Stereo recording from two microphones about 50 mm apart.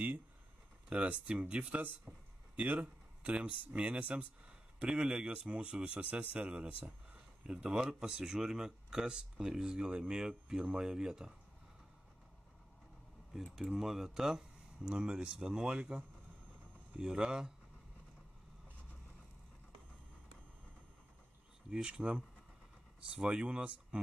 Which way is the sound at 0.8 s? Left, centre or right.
Right.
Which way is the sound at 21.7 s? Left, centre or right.
Right.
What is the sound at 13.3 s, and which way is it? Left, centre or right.
Speech, centre.